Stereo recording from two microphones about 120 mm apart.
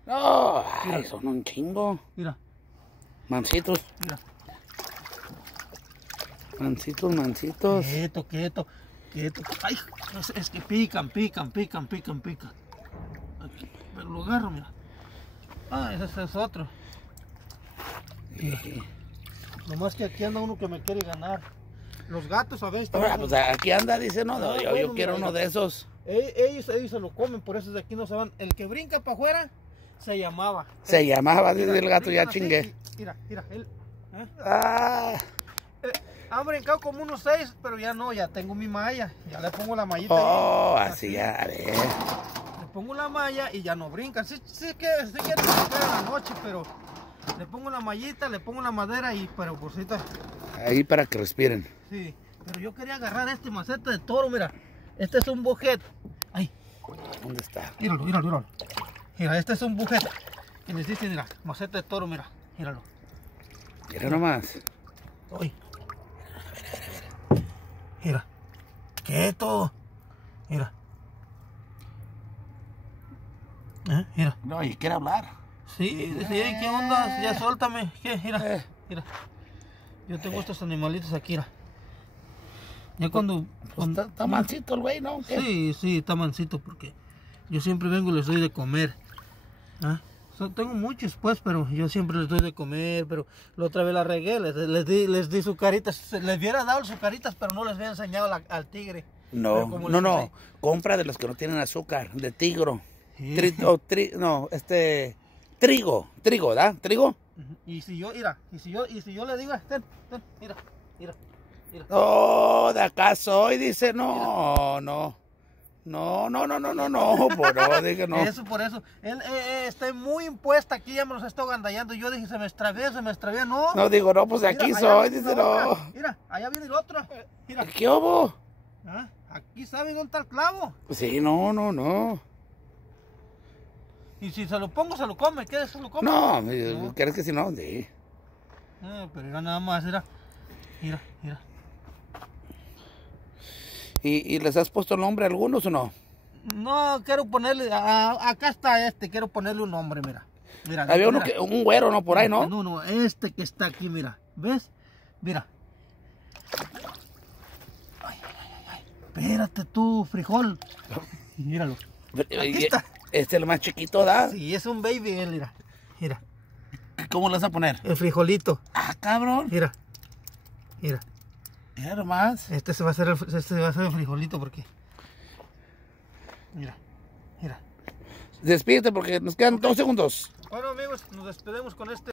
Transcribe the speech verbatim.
No, ay, son un chingo. Mira. Mancitos. Mira. Mancitos, mancitos. Quieto, quieto, quieto. Ay, es, es que pican, pican, pican, pican, pican. Aquí, pero lo agarro, mira. Ah, ese es otro. Mira. Sí. Nomás que aquí anda uno que me quiere ganar. Los gatos a veces... Ah, pues aquí anda, dice, no, no, yo, bueno, yo quiero mira, uno de esos. Ellos, ellos se lo comen, por eso de aquí no se van. El que brinca para afuera se llamaba. Se el, llamaba, dice el gato, ya chingué. Y, mira, mira, él... ¿eh? Ah. Eh, han brincado como unos seis, pero ya no, ya tengo mi malla. Ya le pongo la mallita. Oh, ahí, así, así ya, a ver. Le pongo la malla y ya no brincan. Sí, sí que sí quieren brincar en la noche, pero... Le pongo la mallita, le pongo la madera y para cosita. Ahí para que respiren. Sí, pero yo quería agarrar este macete de toro, mira. Este es un bujet. Ay. ¿Dónde está? Míralo, míralo, míralo. Mira, este es un bujet. Que necesita, mira, macete de toro, mira. Míralo. Mira nomás. Uy. Mira. Quieto. Mira. ¿Eh? Mira. No, y quiere hablar. Sí, sí, ¿qué onda? Ya suéltame. ¿Qué? Mira, eh. mira. Yo tengo eh. estos animalitos aquí, mira. Ya cuando... Pues cuando está, está mansito el güey, ¿no? ¿Qué? Sí, sí, está mansito porque yo siempre vengo y les doy de comer. ¿Ah? So, tengo muchos, pues, pero yo siempre les doy de comer, pero la otra vez la regué, les, les, di, les di sus caritas. Les hubiera dado sus caritas, pero no les había enseñado la, al tigre. No, no, no. Enseñé. Compra de los que no tienen azúcar, de tigro. Sí. Tri, oh, tri, no, este... Trigo, trigo, ¿verdad? Trigo. Y si yo, mira, y si yo, y si yo le digo, ten, ten, mira, mira, mira. Oh, de acá soy, dice, no, mira. no, no, no, no, no, no, no, por no, dije no. Eso, por eso, él eh, está muy impuesta aquí, ya me los está agandallando, yo dije, se me extravía, se me extravía, no. No, digo, no, pues de aquí mira, soy, dice, no. Mira, mira, allá viene el otro, mira. ¿Qué hubo? ¿Ah? Aquí saben dónde está el clavo. Sí, no, no, no. Y si se lo pongo, se lo come. ¿Qué se lo come? No, no. ¿Quieres que si no? Sí. Eh, pero era nada más, era... Mira, mira. ¿Y, ¿Y les has puesto nombre a algunos o no? No, quiero ponerle... A, acá está este, quiero ponerle un nombre, mira. mira Había uno mira. que... Un güero, ¿no? Por ahí, ¿no? No, no, este que está aquí, mira. ¿Ves? Mira. Ay, ay, ay, ay. Espérate tú, frijol. Míralo. Aquí está. Este es el más chiquito, ¿da? Sí, es un baby, él, mira. Mira. ¿Cómo le vas a poner? El frijolito. Ah, cabrón. Mira. Mira. Mira nomás. Este se va a hacer el, este va a hacer el frijolito porque... Mira. Mira. Despídete porque nos quedan okay. dos segundos. Bueno, amigos, nos despedimos con este...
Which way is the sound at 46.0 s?
5° left (ahead or behind).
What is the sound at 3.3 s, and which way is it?
Speech, 15° left (ahead or behind).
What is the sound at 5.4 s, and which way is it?
Boat, 30° left (ahead or behind).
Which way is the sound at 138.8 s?
10° right (ahead or behind).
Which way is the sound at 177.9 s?
20° left (ahead or behind).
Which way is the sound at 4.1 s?
25° left (ahead or behind).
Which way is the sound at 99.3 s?
15° left (ahead or behind).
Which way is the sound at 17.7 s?
15° left (ahead or behind).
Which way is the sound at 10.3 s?
15° right (ahead or behind).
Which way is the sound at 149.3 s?
20° right (ahead or behind).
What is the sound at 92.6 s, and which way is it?
Speech, 15° right (ahead or behind).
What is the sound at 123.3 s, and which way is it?
Speech, 25° left (ahead or behind).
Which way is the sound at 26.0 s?
70° left (ahead or behind).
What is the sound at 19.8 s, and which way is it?
Speech, 30° right (ahead or behind).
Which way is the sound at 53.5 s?
10° right (ahead or behind).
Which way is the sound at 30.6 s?
25° left (ahead or behind).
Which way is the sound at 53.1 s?
5° left (ahead or behind).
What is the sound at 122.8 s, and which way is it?
Speech, 10° left (ahead or behind).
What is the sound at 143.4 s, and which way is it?
Speech, 5° left (ahead or behind).